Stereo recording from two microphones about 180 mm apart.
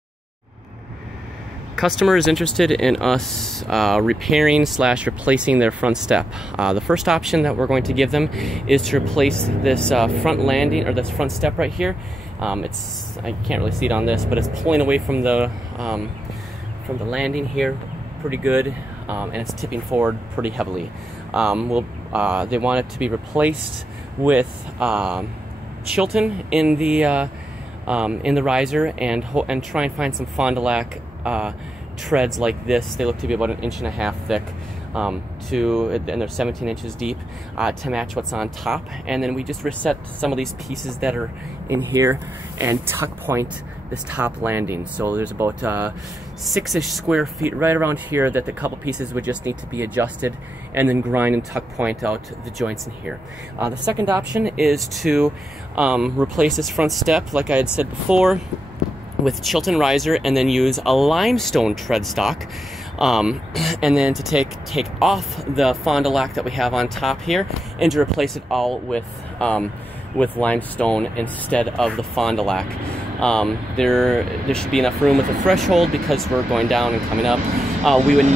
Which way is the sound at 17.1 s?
5° right (ahead or behind).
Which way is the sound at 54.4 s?
Centre (ahead or behind).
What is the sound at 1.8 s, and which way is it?
Speech, centre (ahead or behind).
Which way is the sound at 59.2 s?
Centre (ahead or behind).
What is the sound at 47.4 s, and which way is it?
Speech, 10° right (ahead or behind).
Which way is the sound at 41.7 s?
15° right (ahead or behind).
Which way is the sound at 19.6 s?
5° right (ahead or behind).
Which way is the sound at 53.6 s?
20° right (ahead or behind).